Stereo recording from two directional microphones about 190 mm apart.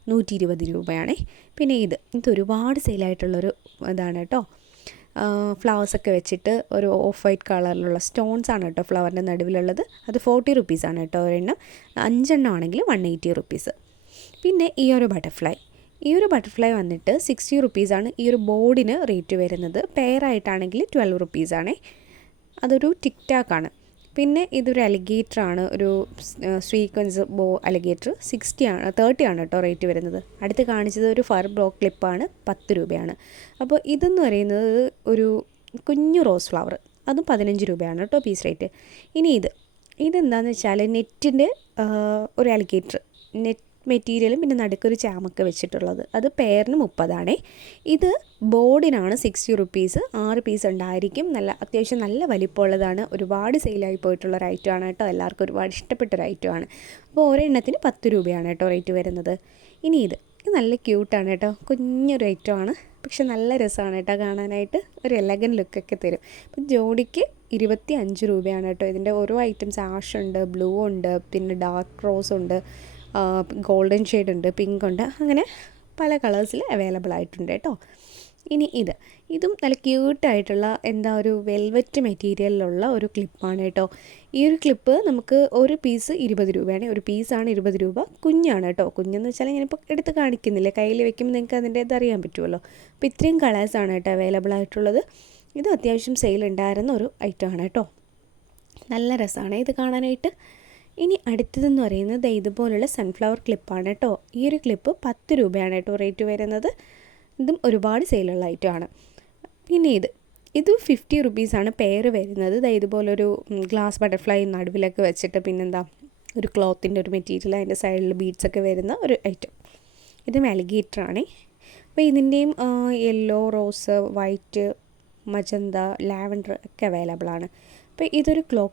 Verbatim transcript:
നൂറ്റി ഇരുപത് രൂപയാണേ. പിന്നെ ഇത് ഇതൊരുപാട് സെയിലായിട്ടുള്ളൊരു ഇതാണ് കേട്ടോ. ഫ്ലവേഴ്സൊക്കെ വെച്ചിട്ട് ഒരു ഓഫ് വൈറ്റ് കളറിലുള്ള സ്റ്റോൺസ് ആണ് കേട്ടോ ഫ്ലവറിൻ്റെ നടുവിലുള്ളത്. അത് ഫോർട്ടി റുപ്പീസാണ് കേട്ടോ ഒരെണ്ണം. അഞ്ചെണ്ണം ആണെങ്കിൽ വൺ എയ്റ്റി റുപ്പീസ്. പിന്നെ ഈ ഒരു ബട്ടർഫ്ലൈ ഈ ഒരു ബട്ടർഫ്ലൈ വന്നിട്ട് സിക്സ്റ്റി റുപ്പീസാണ് ഈ ഒരു ബോർഡിന് റേറ്റ് വരുന്നത്. പെയറായിട്ടാണെങ്കിൽ ട്വൽവ് റുപ്പീസാണേ. അതൊരു ടിക് ടാക്കാണ്. പിന്നെ ഇതൊരു അലിഗേറ്ററാണ്, ഒരു സ്വീക്വൻസ് ബോ അലിഗേറ്റർ. സിക്സ്റ്റി ആണ് തേർട്ടി ആണ് കേട്ടോ റേറ്റ് വരുന്നത്. അടുത്ത് കാണിച്ചത് ഒരു ഫർ ബ്ലോ ക്ലിപ്പാണ്, പത്ത് രൂപയാണ്. അപ്പോൾ ഇതെന്ന് പറയുന്നത് ഒരു കുഞ്ഞു റോസ് ഫ്ലവർ, അതും പതിനഞ്ച് രൂപയാണ് കേട്ടോ പീസ് റേറ്റ്. ഇനി ഇത് ഇതെന്താണെന്ന് വെച്ചാൽ നെറ്റിൻ്റെ ഒരു അലിഗേറ്റർ, നെറ്റ് മെറ്റീരിയലും പിന്നെ നടുക്കൊരു ചാമൊക്കെ വെച്ചിട്ടുള്ളത്. അത് പെയറിന് മുപ്പതാണേ. ഇത് ബോർഡിനാണ് സിക്സ്റ്റി റുപ്പീസ്. ആറ് പീസ് ഉണ്ടായിരിക്കും. നല്ല അത്യാവശ്യം നല്ല വലിപ്പമുള്ളതാണ്. ഒരുപാട് സെയിലായി പോയിട്ടുള്ളൊരു ഐറ്റമാണ് കേട്ടോ. എല്ലാവർക്കും ഒരുപാട് ഇഷ്ടപ്പെട്ടൊരു ഐറ്റമാണ്. അപ്പോൾ ഒരെണ്ണത്തിന് പത്ത് രൂപയാണ് കേട്ടോ റേറ്റ് വരുന്നത്. ഇനി ഇത് ഇത് നല്ല ക്യൂട്ടാണ് കേട്ടോ. കുഞ്ഞൊരു ഐറ്റമാണ്, പക്ഷെ നല്ല രസമാണ് കേട്ടോ കാണാനായിട്ട്. ഒരു എലഗൻ ലുക്കൊക്കെ തരും. അപ്പോൾ ജോഡിക്ക് ഇരുപത്തി അഞ്ച് രൂപയാണ് കേട്ടോ. ഇതിൻ്റെ ഓരോ ഐറ്റംസ് ആഷ് ഉണ്ട്, ബ്ലൂ ഉണ്ട്, പിന്നെ ഡാർക്ക് റോസ് ഉണ്ട്, ഗോൾഡൻ ഷെയ്ഡ് ഉണ്ട്, പിങ്ക് ഉണ്ട്, അങ്ങനെ പല കളേഴ്സിൽ അവൈലബിൾ ആയിട്ടുണ്ട് കേട്ടോ. ഇനി ഇത് ഇതും നല്ല ക്യൂട്ടായിട്ടുള്ള എന്താ ഒരു വെൽവെറ്റ് മെറ്റീരിയലിലുള്ള ഒരു ക്ലിപ്പാണ് കേട്ടോ. ഈ ഒരു ക്ലിപ്പ് നമുക്ക് ഒരു പീസ് ഇരുപത് രൂപയാണ്. ഒരു പീസാണ് ഇരുപത് രൂപ. കുഞ്ഞാണ് കേട്ടോ. കുഞ്ഞെന്ന് വെച്ചാൽ ഞാനിപ്പോൾ എടുത്ത് കാണിക്കുന്നില്ല, കയ്യിൽ വെക്കുമ്പോൾ നിങ്ങൾക്ക് അതിൻ്റെ ഇത് അറിയാൻ പറ്റുമല്ലോ. അപ്പോൾ ഇത്രയും കളേഴ്സാണ് കേട്ടോ അവൈലബിൾ ആയിട്ടുള്ളത്. ഇത് അത്യാവശ്യം സെയിൽ ഉണ്ടായിരുന്ന ഒരു ഐറ്റമാണ് കേട്ടോ. നല്ല രസമാണ് ഇത് കാണാനായിട്ട്. ഇനി അടുത്തതെന്ന് പറയുന്നത് ഇതുപോലുള്ള സൺഫ്ലവർ ക്ലിപ്പാണ് കേട്ടോ. ഈ ഒരു ക്ലിപ്പ് പത്ത് രൂപയാണ് കേട്ടോ റേറ്റ് വരുന്നത്. ഇതും ഒരുപാട് സെയിലുള്ള ഐറ്റമാണ്. പിന്നെ ഇത് ഇത് ഫിഫ്റ്റി റുപ്പീസാണ് പെയർ വരുന്നത്. ഇതുപോലൊരു ഗ്ലാസ് ബട്ടർഫ്ലൈ നടുവിലൊക്കെ വെച്ചിട്ട് പിന്നെന്താ ഒരു ക്ലോത്തിൻ്റെ ഒരു മെറ്റീരിയൽ, അതിൻ്റെ സൈഡിൽ ബീഡ്സൊക്കെ വരുന്ന ഒരു ഐറ്റം. ഇത് അലിഗേറ്ററാണേ. അപ്പോൾ ഇതിൻ്റെയും yellow, rose, white, magenta, lavender ഒക്കെ അവൈലബിൾ ആണ്. അപ്പോൾ ഇതൊരു ക്ലോ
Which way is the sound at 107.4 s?
35° right (ahead or behind).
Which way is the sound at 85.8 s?
35° right (ahead or behind).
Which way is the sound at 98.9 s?
35° right (ahead or behind).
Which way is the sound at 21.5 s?
40° right (ahead or behind).